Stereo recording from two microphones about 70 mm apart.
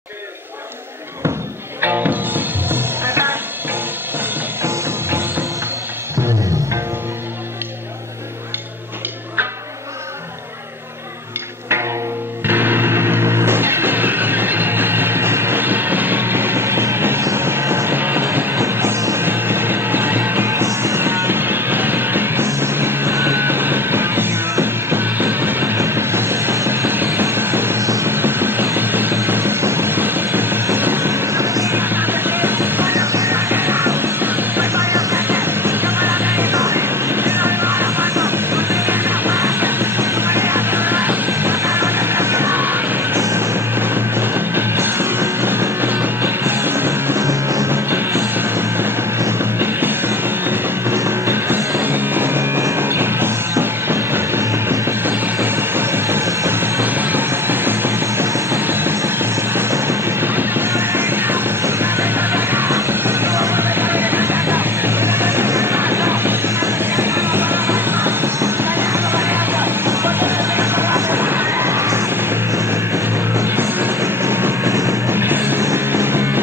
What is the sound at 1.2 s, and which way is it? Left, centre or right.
Music, right.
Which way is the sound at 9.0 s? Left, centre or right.
Right.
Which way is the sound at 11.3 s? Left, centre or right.
Right.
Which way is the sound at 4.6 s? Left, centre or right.
Right.